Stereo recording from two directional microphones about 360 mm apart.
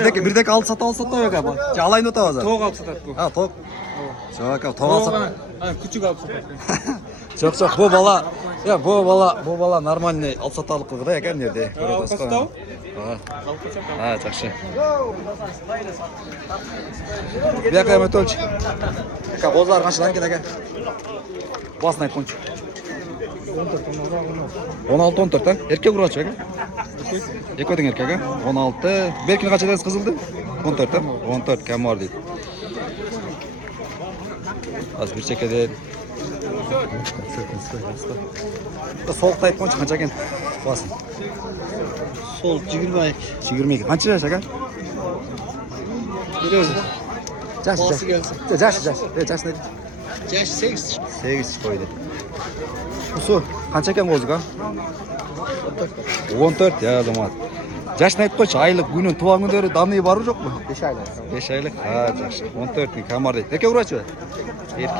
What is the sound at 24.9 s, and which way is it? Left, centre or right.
A man's voice, centre.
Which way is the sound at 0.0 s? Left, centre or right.
Centre.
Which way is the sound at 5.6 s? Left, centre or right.
Centre.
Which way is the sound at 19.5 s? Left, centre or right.
Centre.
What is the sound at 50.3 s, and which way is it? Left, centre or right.
Speech, centre.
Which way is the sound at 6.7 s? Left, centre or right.
Centre.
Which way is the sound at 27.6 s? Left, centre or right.
Centre.